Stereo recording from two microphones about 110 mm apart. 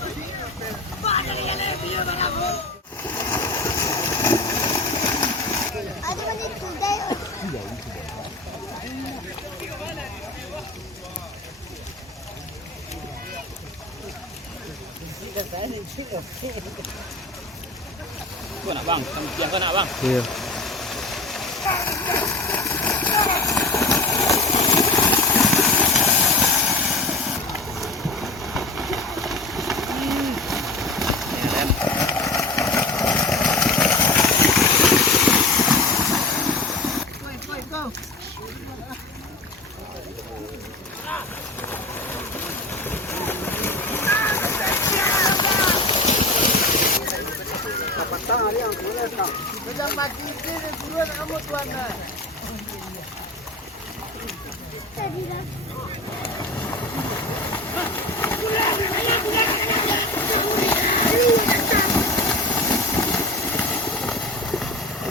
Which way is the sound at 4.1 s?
30° left (ahead or behind).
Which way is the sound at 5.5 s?
30° left (ahead or behind).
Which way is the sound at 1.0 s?
75° left (ahead or behind).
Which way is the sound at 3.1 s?
20° left (ahead or behind).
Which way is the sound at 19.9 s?
Centre (ahead or behind).